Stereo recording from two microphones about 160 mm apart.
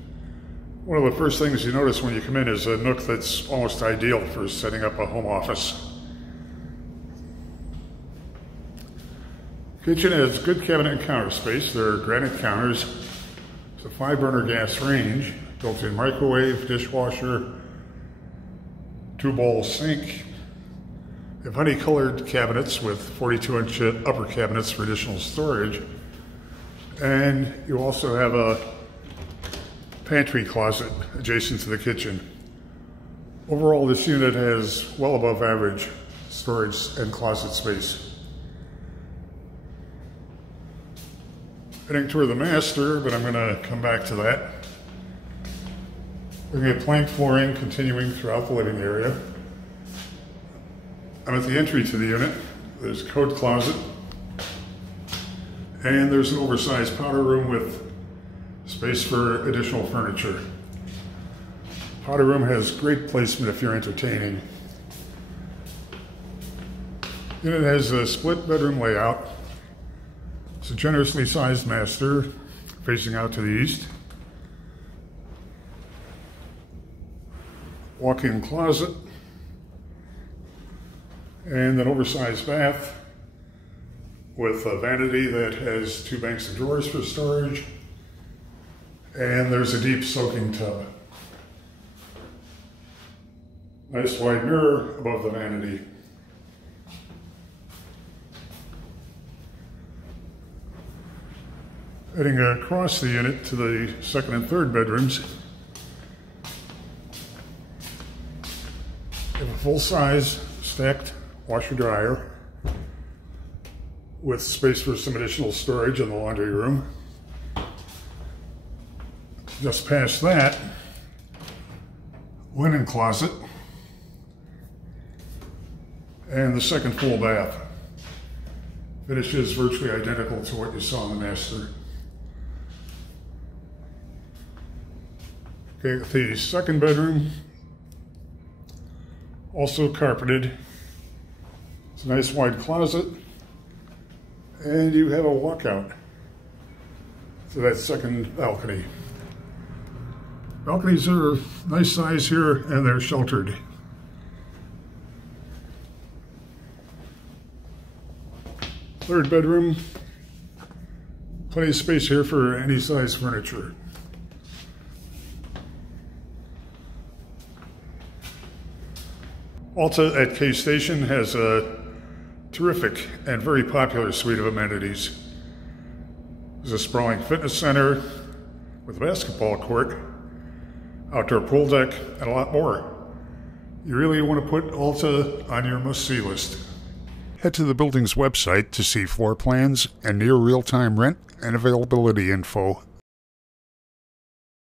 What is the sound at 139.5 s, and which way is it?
Speech, centre (ahead or behind).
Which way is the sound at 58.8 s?
Centre (ahead or behind).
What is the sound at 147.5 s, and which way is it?
Speech, 15° right (ahead or behind).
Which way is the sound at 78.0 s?
Centre (ahead or behind).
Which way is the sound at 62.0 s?
10° right (ahead or behind).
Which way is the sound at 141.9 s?
20° left (ahead or behind).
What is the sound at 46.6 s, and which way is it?
Speech, centre (ahead or behind).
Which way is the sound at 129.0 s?
10° right (ahead or behind).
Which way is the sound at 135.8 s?
5° left (ahead or behind).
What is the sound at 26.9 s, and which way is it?
A man's voice, 5° right (ahead or behind).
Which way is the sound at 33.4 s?
10° right (ahead or behind).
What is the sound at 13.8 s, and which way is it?
A man's voice, 10° right (ahead or behind).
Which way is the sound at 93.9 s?
10° right (ahead or behind).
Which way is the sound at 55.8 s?
Centre (ahead or behind).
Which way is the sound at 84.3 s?
Centre (ahead or behind).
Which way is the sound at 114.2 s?
15° right (ahead or behind).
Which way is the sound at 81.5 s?
10° right (ahead or behind).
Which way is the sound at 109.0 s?
20° right (ahead or behind).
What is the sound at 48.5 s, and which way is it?
Speech, 20° right (ahead or behind).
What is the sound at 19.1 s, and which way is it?
A man's voice, 5° right (ahead or behind).